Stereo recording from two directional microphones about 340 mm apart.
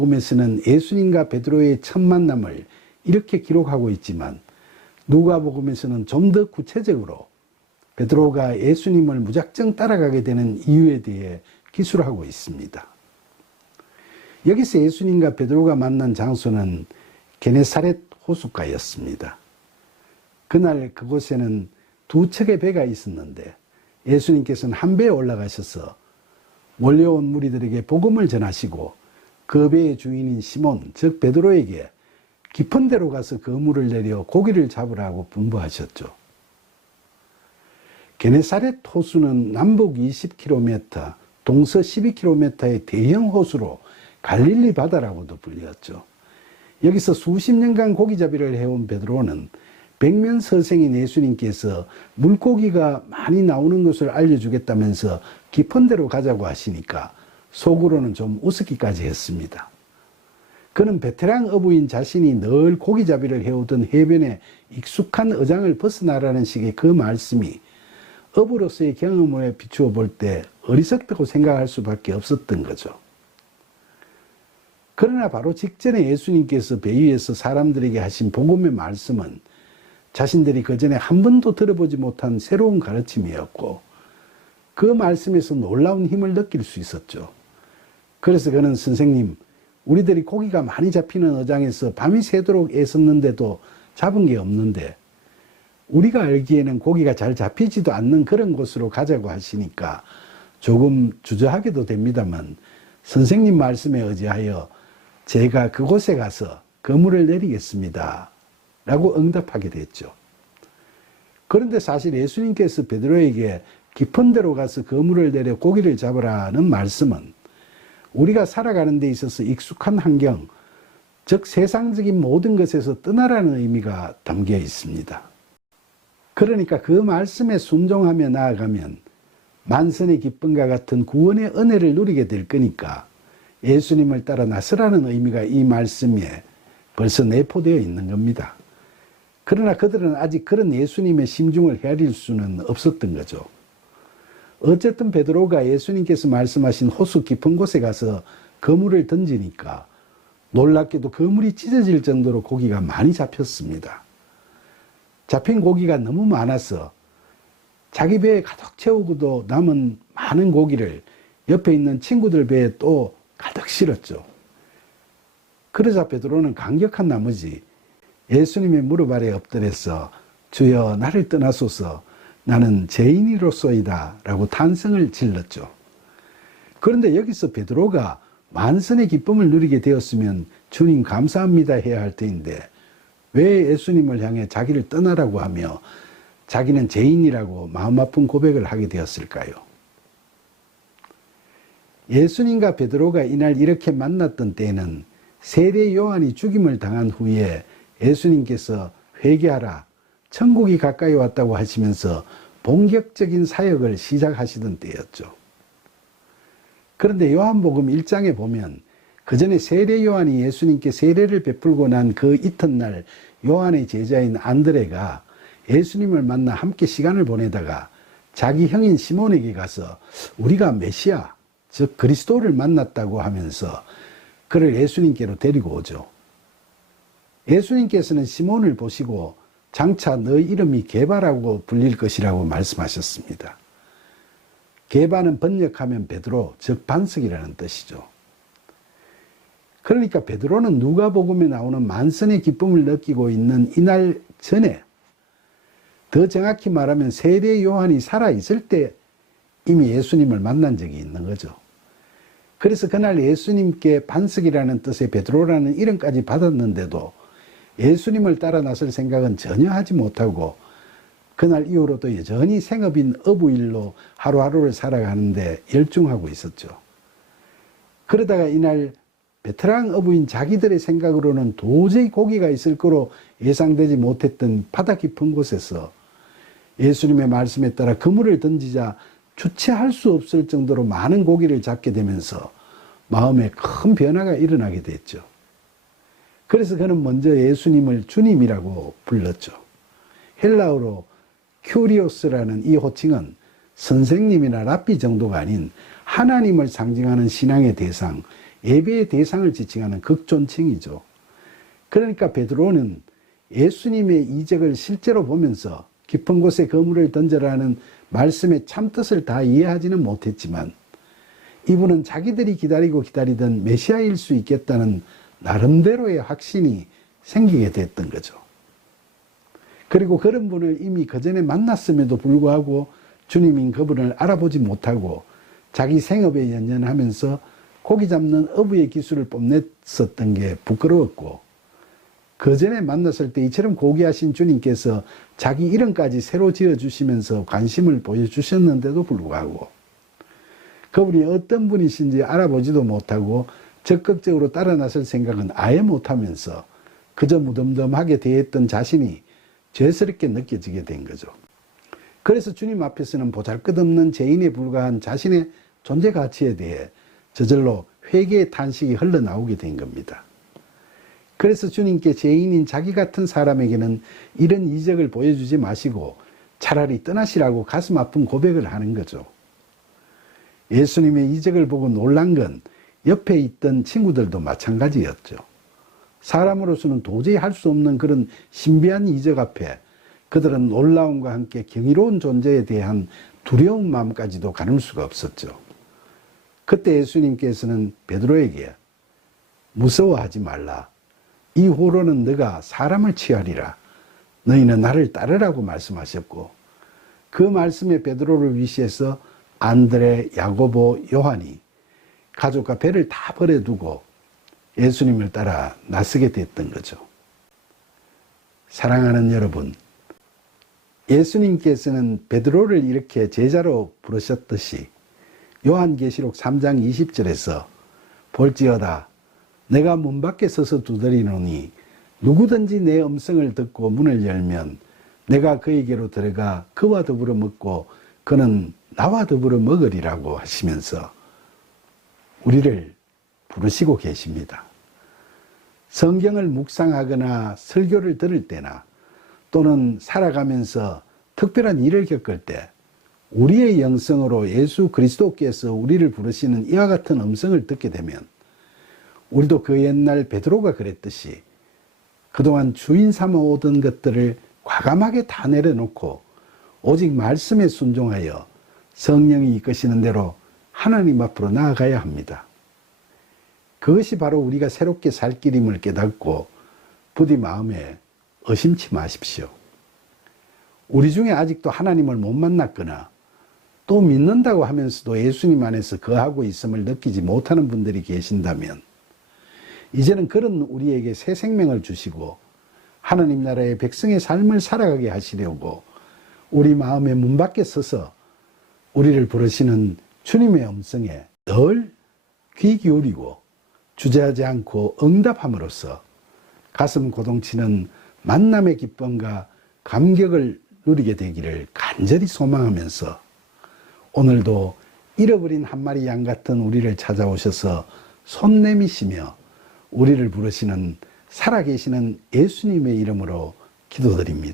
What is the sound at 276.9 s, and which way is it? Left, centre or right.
Speech, centre.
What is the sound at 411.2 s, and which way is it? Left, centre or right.
Speech, centre.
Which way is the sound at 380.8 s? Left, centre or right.
Centre.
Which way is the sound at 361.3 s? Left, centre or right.
Centre.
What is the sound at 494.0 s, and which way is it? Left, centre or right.
Speech, centre.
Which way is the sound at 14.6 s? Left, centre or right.
Centre.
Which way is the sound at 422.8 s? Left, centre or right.
Centre.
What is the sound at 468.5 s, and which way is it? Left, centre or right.
Speech, centre.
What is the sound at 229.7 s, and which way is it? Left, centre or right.
Speech, centre.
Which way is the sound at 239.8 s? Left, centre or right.
Centre.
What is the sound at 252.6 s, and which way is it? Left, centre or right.
Speech, centre.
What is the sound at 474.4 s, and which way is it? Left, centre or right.
Speech, centre.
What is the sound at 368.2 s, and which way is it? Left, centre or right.
Speech, centre.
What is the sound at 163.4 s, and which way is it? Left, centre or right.
Speech, centre.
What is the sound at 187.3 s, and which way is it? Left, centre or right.
Speech, centre.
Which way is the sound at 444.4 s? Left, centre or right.
Centre.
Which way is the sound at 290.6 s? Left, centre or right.
Centre.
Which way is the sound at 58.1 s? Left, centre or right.
Centre.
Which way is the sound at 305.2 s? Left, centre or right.
Centre.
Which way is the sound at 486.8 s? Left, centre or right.
Centre.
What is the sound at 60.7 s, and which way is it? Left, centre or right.
Speech, centre.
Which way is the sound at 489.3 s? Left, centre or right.
Centre.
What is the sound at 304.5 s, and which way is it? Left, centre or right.
Speech, centre.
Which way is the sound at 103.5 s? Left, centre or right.
Centre.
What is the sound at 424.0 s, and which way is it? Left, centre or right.
Speech, centre.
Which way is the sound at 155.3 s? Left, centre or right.
Centre.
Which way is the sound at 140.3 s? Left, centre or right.
Centre.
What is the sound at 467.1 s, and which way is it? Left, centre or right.
Speech, centre.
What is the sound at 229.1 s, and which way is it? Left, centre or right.
Speech, right.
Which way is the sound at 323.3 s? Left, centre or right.
Centre.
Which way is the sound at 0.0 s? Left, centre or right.
Centre.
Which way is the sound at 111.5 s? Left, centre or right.
Centre.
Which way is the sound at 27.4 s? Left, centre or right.
Centre.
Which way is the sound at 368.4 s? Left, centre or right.
Centre.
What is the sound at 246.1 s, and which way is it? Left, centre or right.
Speech, centre.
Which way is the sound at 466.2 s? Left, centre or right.
Right.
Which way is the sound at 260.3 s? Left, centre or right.
Right.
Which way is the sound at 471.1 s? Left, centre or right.
Centre.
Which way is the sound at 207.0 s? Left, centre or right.
Centre.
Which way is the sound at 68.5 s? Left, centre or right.
Centre.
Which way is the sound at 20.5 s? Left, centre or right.
Centre.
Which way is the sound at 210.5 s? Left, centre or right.
Centre.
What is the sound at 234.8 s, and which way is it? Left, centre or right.
Speech, centre.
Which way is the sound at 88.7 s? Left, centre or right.
Centre.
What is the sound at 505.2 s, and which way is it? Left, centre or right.
Speech, centre.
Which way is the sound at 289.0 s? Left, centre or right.
Centre.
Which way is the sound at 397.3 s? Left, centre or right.
Centre.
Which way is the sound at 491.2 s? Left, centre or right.
Centre.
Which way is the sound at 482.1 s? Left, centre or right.
Right.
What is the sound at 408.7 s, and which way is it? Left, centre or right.
Speech, centre.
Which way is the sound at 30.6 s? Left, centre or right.
Centre.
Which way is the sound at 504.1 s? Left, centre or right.
Right.